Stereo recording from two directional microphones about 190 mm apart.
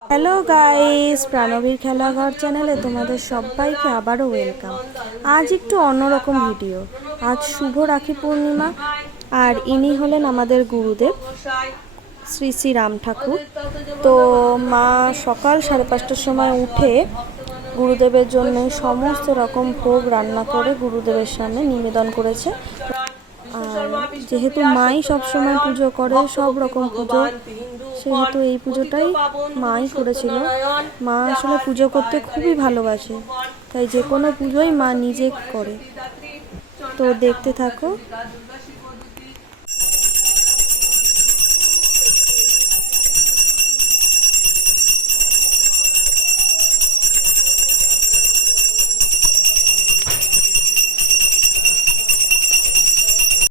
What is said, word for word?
Hello guys, প্রাণবীর খেলাঘর চ্যানেলে তোমাদের সবাইকে আবারও ওয়েলকাম। আজ একটু অন্যরকম ভিডিও। আজ শুভ রাখি পূর্ণিমা, আর ইনি হলেন আমাদের গুরুদেব শ্রী শ্রী রাম ঠাকুর। তো মা সকাল সাড়ে পাঁচটার সময় উঠে গুরুদেবের জন্য সমস্ত রকম ভোগ রান্না করে গুরুদেবের সামনে নিবেদন করেছে। আর যেহেতু মাই সবসময় পুজো করে, সব রকম পুজো, সেহেতু এই পুজোটাই মাই করেছিল। মা আসলে পুজো করতে খুবই ভালোবাসে, তাই যে কোনো পুজোই মা নিজে করে। তো দেখতে থাকো।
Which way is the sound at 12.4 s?
35° right (ahead or behind).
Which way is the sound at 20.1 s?
25° right (ahead or behind).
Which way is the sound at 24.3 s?
30° right (ahead or behind).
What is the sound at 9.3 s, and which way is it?
A woman's voice, 35° right (ahead or behind).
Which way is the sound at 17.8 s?
30° right (ahead or behind).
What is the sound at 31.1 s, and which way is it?
Speech, 25° right (ahead or behind).